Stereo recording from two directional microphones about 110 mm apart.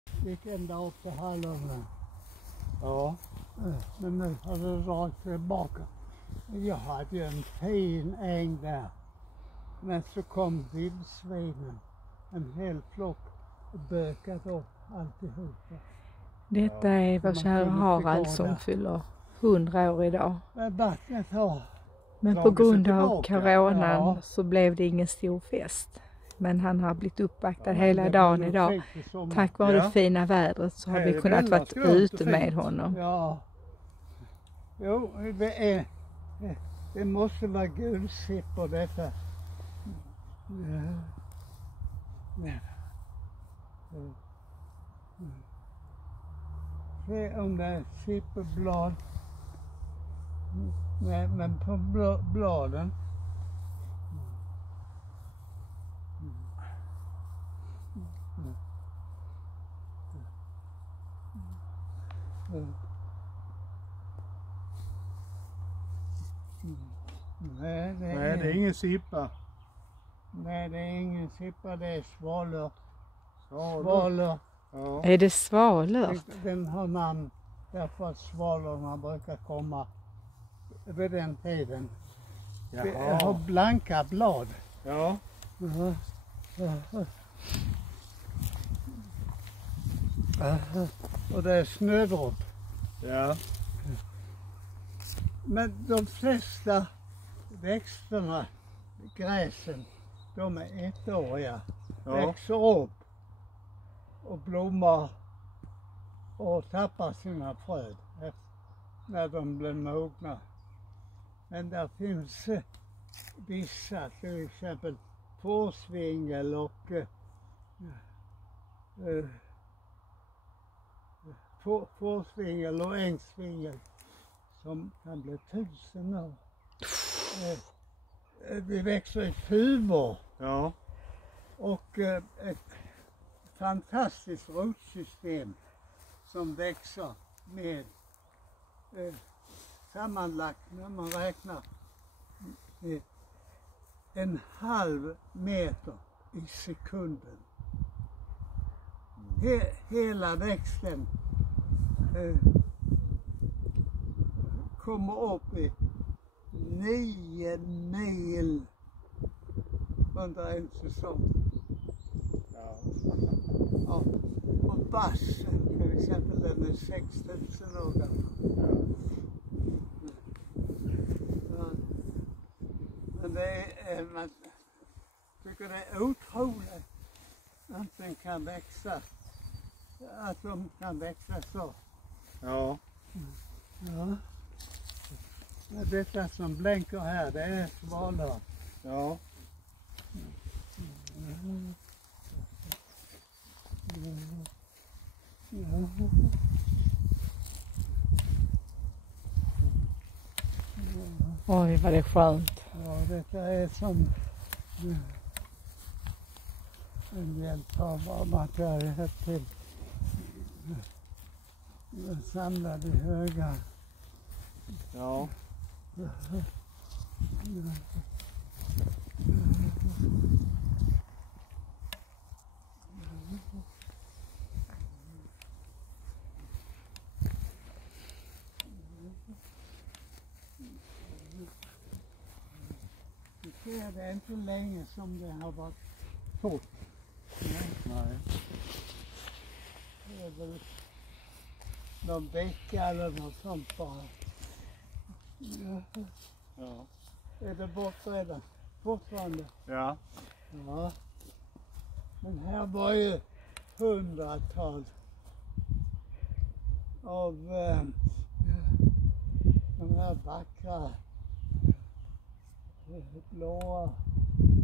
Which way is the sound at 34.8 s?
10° right (ahead or behind).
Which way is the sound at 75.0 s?
5° right (ahead or behind).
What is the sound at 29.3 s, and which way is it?
A woman's voice, 5° left (ahead or behind).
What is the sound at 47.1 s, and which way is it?
Speech, 20° right (ahead or behind).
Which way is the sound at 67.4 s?
15° right (ahead or behind).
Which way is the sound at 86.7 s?
15° right (ahead or behind).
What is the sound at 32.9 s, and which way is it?
Speech, 15° right (ahead or behind).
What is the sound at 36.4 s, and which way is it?
Speech, 20° right (ahead or behind).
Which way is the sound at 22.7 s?
10° left (ahead or behind).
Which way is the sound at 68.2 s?
35° right (ahead or behind).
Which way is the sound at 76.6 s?
25° right (ahead or behind).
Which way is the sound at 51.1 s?
5° right (ahead or behind).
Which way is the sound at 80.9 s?
25° right (ahead or behind).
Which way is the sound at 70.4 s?
15° right (ahead or behind).